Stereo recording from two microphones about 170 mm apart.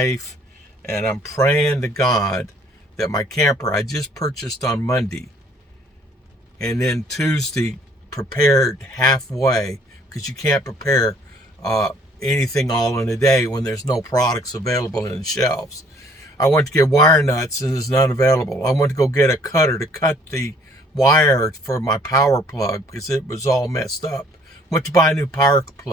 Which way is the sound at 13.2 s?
20° left (ahead or behind).